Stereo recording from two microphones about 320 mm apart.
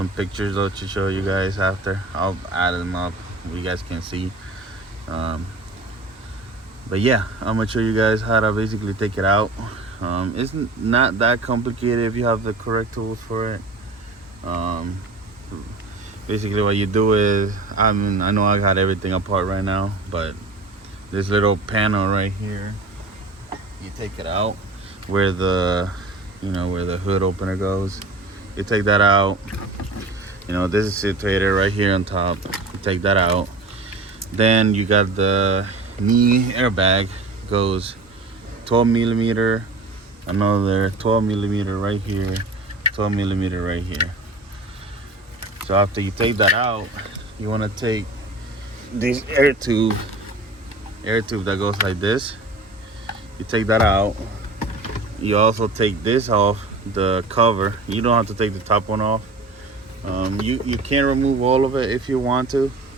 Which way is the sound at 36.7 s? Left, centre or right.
Centre.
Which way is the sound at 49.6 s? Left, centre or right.
Centre.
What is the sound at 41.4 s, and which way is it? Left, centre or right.
Speech, right.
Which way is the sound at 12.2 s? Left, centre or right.
Right.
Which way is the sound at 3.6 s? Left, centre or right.
Centre.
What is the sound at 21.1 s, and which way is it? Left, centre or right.
Speech, centre.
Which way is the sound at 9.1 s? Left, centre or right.
Right.